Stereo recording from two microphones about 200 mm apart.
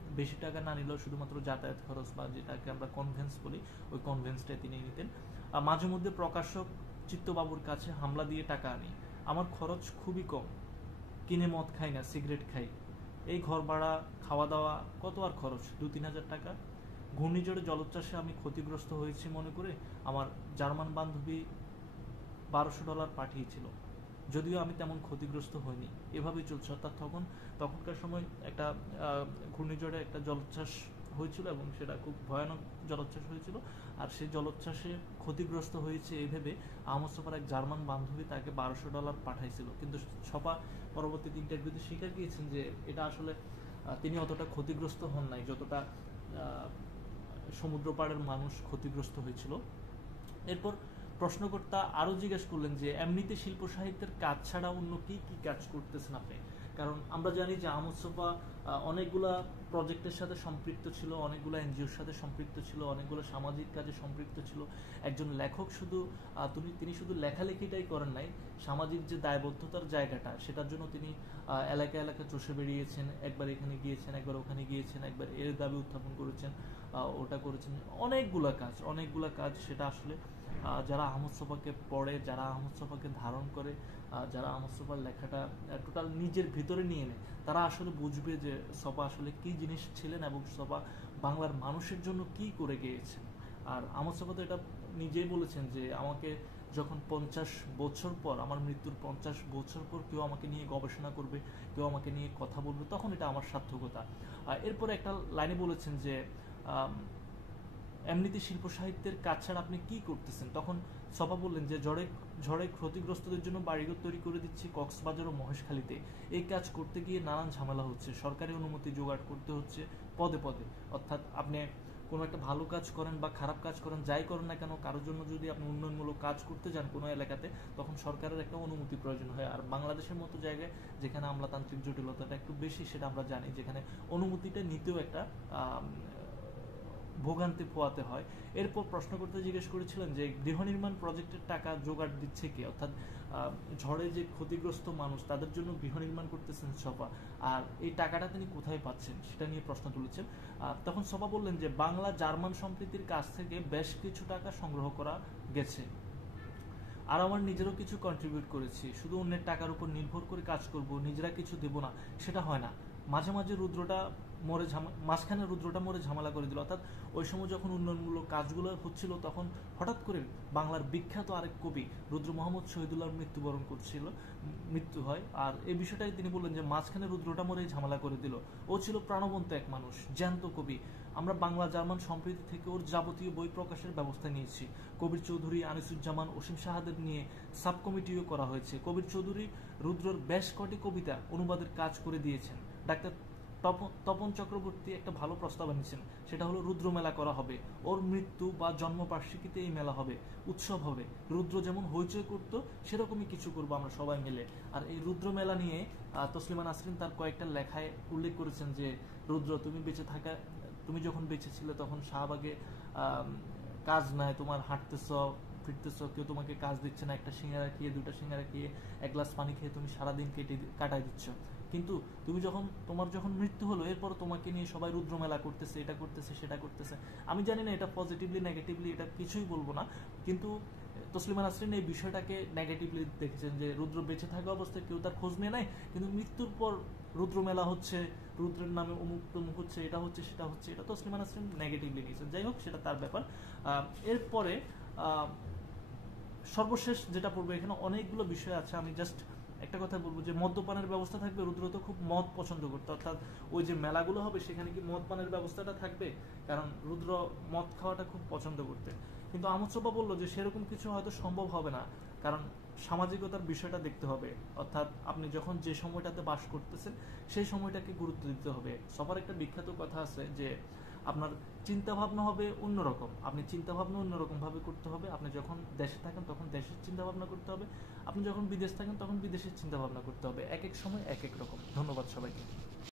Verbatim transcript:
বেশি টাকা না নিলেও শুধুমাত্র যাতায়াত খরচ বা যেটাকে আমরা কনভেন্স বলি ওই কনভেন্সটাই তিনি নিতেন। মাঝে মধ্যে প্রকাশক চিত্তবাবুর কাছে হামলা দিয়ে টাকা আনি, আমার খরচ খুবই কম, কিনে মদ খাই না, সিগারেট খাই, এই ঘর ভাড়া খাওয়া দাওয়া কত আর খরচ, দু তিন হাজার টাকা। ঘূর্ণিঝড়ে জলোচ্ছ্বাসে আমি ক্ষতিগ্রস্ত হয়েছি মনে করে আমার জার্মান বান্ধবী বারোশো ডলার পাঠিয়েছিল, যদিও আমি তেমন ক্ষতিগ্রস্ত হইনি। এভাবেই চলছে। অর্থাৎ তখন তখনকার সময় একটা ঘূর্ণিঝড়ে একটা জলোচ্ছ্বাস হয়েছিল এবং সেটা খুব ভয়ানক জলোচ্ছ্বাস হয়েছিল। আর সেই জলোচ্ছ্বাসে ক্ষতিগ্রস্ত হয়েছে এই ভেবে আহমদ এক জার্মান বান্ধবী তাকে বারোশো ডলার পাঠাইছিল। কিন্তু সভা পরবর্তীতে ইন্টারভিউতে স্বীকার দিয়েছেন যে এটা আসলে তিনি অতটা ক্ষতিগ্রস্ত হন নাই যতটা সমুদ্র পাড়ের মানুষ ক্ষতিগ্রস্ত হয়েছিল। এরপর প্রশ্নকর্তা আরো জিজ্ঞেস করলেন যে এমনিতে শিল্প সাহিত্যের কাজ ছাড়া অন্য কি কি কাজ করতেছেন আপনি? কারণ আমরা জানি যে আহমদ ছফা অনেকগুলা প্রজেক্টের সাথে সম্পৃক্ত ছিল, অনেকগুলো এনজিওর সাথে সম্পৃক্ত ছিল, অনেকগুলো সামাজিক কাজে সম্পৃক্ত ছিল। একজন লেখক শুধু তিনি শুধু লেখালেখিটাই করেন নাই, সামাজিক যে দায়বদ্ধতার জায়গাটা সেটার জন্য তিনি এলাকা এলাকা চষে বেরিয়েছেন, একবার এখানে গিয়েছেন, একবার ওখানে গিয়েছেন, একবার এর দাবি উত্থাপন করেছেন, ওটা করেছেন, অনেকগুলা কাজ অনেকগুলা কাজ সেটা আসলে যারা আহমদ ছফাকে পড়ে, যারা আহমদ ছফাকে ধারণ করে, যারা আহমদ ছফার লেখাটা টোটাল নিজের ভিতরে নিয়ে নেয়, তারা আসলে বুঝবে যে ছফা আসলে কি জিনিস ছিলেন এবং ছফা বাংলার মানুষের জন্য কি করে গিয়েছেন। আর আহমদ ছফা তো এটা নিজেই বলেছেন যে আমাকে যখন পঞ্চাশ বছর পর, আমার মৃত্যুর পঞ্চাশ বছর পর কেউ আমাকে নিয়ে গবেষণা করবে, কেউ আমাকে নিয়ে কথা বলবে, তখন এটা আমার সার্থকতা। এরপরে একটা লাইনে বলেছেন যে এমনিতে শিল্প সাহিত্যের কাজ ছাড়া আপনি কি করতেছেন? তখন ছফা বললেন যে ঝড়ে ঝড়ে ক্ষতিগ্রস্তদের জন্য বাড়িঘর তৈরি করে দিচ্ছি কক্সবাজার ও মহেশখালীতে। এই কাজ করতে গিয়ে নানান ঝামেলা হচ্ছে, সরকারি অনুমতি জোগাড় করতে হচ্ছে পদে পদে। অর্থাৎ আপনি কোনো একটা ভালো কাজ করেন বা খারাপ কাজ করেন, যাই করেন না কেন, কারোর জন্য যদি আপনি উন্নয়নমূলক কাজ করতে যান কোনো এলাকাতে, তখন সরকারের একটা অনুমতি প্রয়োজন হয়। আর বাংলাদেশের মতো জায়গায় যেখানে আমলাতান্ত্রিক জটিলতাটা একটু বেশি, সেটা আমরা জানি, যেখানে অনুমতিটা নিতেও একটা ভোগান্তি পোয়াতে হয়। এরপর প্রশ্ন করতে জিজ্ঞেস করেছিলেন যে গৃহ নির্মাণ প্রজেক্টের টাকা জোগাড় দিচ্ছে কে? অর্থাৎ ঝড়ে যে ক্ষতিগ্রস্ত মানুষ তাদের জন্য গৃহ নির্মাণ করতেছেন ছফা, আর এই টাকাটা তিনি কোথায় পাচ্ছেন সেটা নিয়ে প্রশ্ন তুলেছেন। তখন ছফা বললেন যে বাংলা জার্মান সম্প্রীতির কাছ থেকে বেশ কিছু টাকা সংগ্রহ করা গেছে, আর আমার নিজেরও কিছু কন্ট্রিবিউট করেছি। শুধু অন্যের টাকার উপর নির্ভর করে কাজ করব, নিজেরা কিছু দেব না, সেটা হয় না। মাঝে মাঝে রুদ্রটা মরে মাঝখানে রুদ্রটা মরে ঝামেলা করে দিল। অর্থাৎ ওই সময় যখন উন্নয়নমূলক কাজগুলো হচ্ছিল তখন হঠাৎ করে বাংলার বিখ্যাত আরেক কবি রুদ্র মোহাম্মদ শহীদুল্লাহর মৃত্যুবরণ করছিল, মৃত্যু হয়। আর এই বিষয়টাই তিনি বললেন যে মাঝখানে রুদ্রটা মরে ঝামেলা করে দিল। ও ছিল প্রাণবন্ত এক মানুষ, জ্যান্ত কবি। আমরা বাংলা জার্মান সম্প্রীতি থেকে ওর যাবতীয় বই প্রকাশের ব্যবস্থা নিয়েছি। কবির চৌধুরী, আনিসুজ্জামান, অসীম সাহাদের নিয়ে সাব কমিটিও করা হয়েছে। কবির চৌধুরী রুদ্রর বেশ কটি কবিতা অনুবাদের কাজ করে দিয়েছেন। ডাক্তার তপন চক্রবর্তী একটা ভালো প্রস্তাব এনেছেন, সেটা হলো রুদ্র মেলা করা হবে। ওর মৃত্যু বা জন্মবার্ষিকীতে এই মেলা হবে, উৎসব হবে। রুদ্র যেমন হইচই করতো সেরকমই কিছু করবো আমরা সবাই মিলে। আর এই রুদ্র মেলা নিয়ে তসলিমা নাসরিন তার কয়েকটা লেখায় উল্লেখ করেছেন যে রুদ্র, তুমি বেঁচে থাকা, তুমি যখন বেঁচে ছিলে তখন শাহবাগে কাজ নাই, তোমার হাঁটতেছ ফিরতেছ, কেউ তোমাকে কাজ দিচ্ছে না, একটা সিঙ্গারা খেয়ে, দুটা সিঙ্গারা খেয়ে, এক গ্লাস পানি খেয়ে তুমি সারাদিন কেটে কাটাই দিচ্ছ। কিন্তু তুমি যখন তোমার যখন মৃত্যু হলো, এরপর তোমাকে নিয়ে সবাই রুদ্রমেলা করতেছে, এটা করতেছে, সেটা করতেছে। আমি জানি না এটা পজিটিভলি নেগেটিভলি, এটা কিছুই বলবো না, কিন্তু তসলিমা নাসরিন এই বিষয়টাকে নেগেটিভলি দেখেছেন যে রুদ্র বেঁচে থাকা অবস্থায় কেউ তার খোঁজ নিয়ে নেয়, কিন্তু মৃত্যুর পর রুদ্রমেলা হচ্ছে, রুদ্রের নামে অমুক তমুক হচ্ছে, এটা হচ্ছে, সেটা হচ্ছে, এটা তসলিমা নাসরিন নেগেটিভলি নিয়েছেন। যাই হোক, সেটা তার ব্যাপার। এরপরে সর্বশেষ যেটা পড়বো, এখানে অনেকগুলো বিষয় আছে, আমি জাস্ট একটা কথা বলবো যে মদ্যপানের ব্যবস্থা থাকবে। রুদ্র তো খুব মদ পছন্দ করতো, অর্থাৎ ওই যে মেলাগুলো হবে সেখানে কি মদপানের ব্যবস্থাটা থাকবে? কারণ রুদ্র মদ খাওয়াটা খুব পছন্দ করতেন। কিন্তু আহমদ ছফা বললো যে সেরকম কিছু হয়তো সম্ভব হবে না, কারণ সামাজিকতার বিষয়টা দেখতে হবে। অর্থাৎ আপনি যখন যে সময়টাতে বাস করতেছেন সেই সময়টাকে গুরুত্ব দিতে হবে। সবার একটা বিখ্যাত কথা আছে যে আপনার চিন্তা ভাবনা হবে অন্যরকম, আপনি চিন্তা ভাবনা অন্যরকম ভাবে করতে হবে। আপনি যখন দেশে থাকেন তখন দেশের চিন্তা ভাবনা করতে হবে, আপনি যখন বিদেশ থাকেন তখন বিদেশের চিন্তা ভাবনা করতে হবে। এক এক সময় এক এক রকম। ধন্যবাদ সবাইকে।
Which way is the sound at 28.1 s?
10° left (ahead or behind).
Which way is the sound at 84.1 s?
15° left (ahead or behind).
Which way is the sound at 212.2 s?
15° left (ahead or behind).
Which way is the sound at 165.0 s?
10° left (ahead or behind).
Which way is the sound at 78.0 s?
15° left (ahead or behind).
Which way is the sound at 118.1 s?
10° left (ahead or behind).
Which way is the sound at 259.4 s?
15° left (ahead or behind).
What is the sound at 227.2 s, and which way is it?
Speech, 15° left (ahead or behind).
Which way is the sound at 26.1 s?
10° left (ahead or behind).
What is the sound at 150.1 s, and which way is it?
Speech, 10° left (ahead or behind).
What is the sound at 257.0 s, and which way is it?
Speech, 15° left (ahead or behind).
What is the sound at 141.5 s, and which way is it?
Speech, 15° left (ahead or behind).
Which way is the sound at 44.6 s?
15° left (ahead or behind).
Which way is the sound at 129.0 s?
15° left (ahead or behind).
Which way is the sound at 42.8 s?
15° left (ahead or behind).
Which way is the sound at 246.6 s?
15° left (ahead or behind).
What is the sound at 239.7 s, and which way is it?
Speech, 15° left (ahead or behind).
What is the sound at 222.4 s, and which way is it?
Speech, 15° left (ahead or behind).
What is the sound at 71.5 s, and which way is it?
Speech, 15° left (ahead or behind).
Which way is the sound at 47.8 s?
15° left (ahead or behind).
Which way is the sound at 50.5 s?
10° left (ahead or behind).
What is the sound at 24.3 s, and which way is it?
A man's voice, 10° left (ahead or behind).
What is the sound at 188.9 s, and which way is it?
A man's voice, 10° left (ahead or behind).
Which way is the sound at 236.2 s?
15° left (ahead or behind).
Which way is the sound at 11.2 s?
10° left (ahead or behind).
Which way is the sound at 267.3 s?
15° left (ahead or behind).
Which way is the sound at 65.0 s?
15° left (ahead or behind).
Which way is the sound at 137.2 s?
10° left (ahead or behind).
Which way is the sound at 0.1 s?
10° left (ahead or behind).